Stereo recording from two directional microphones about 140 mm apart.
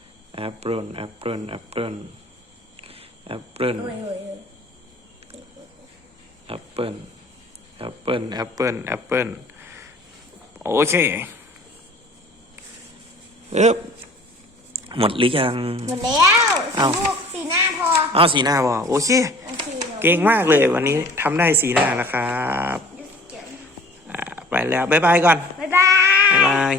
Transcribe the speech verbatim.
apron apron apron apple apple apple apple apple โอเคเอ๊บหมดหรือยังหมดแล้วสีลูกสีหน้าพออ้าวสีหน้าพอโอเคเก่งมากเลยวันนี้ทำได้สีหน้าแล้วครับไปแล้วบ๊ายบายก่อนบ๊ายบายบ๊ายบาย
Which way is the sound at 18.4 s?
25° right (ahead or behind).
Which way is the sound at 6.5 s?
40° right (ahead or behind).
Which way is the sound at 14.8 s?
40° right (ahead or behind).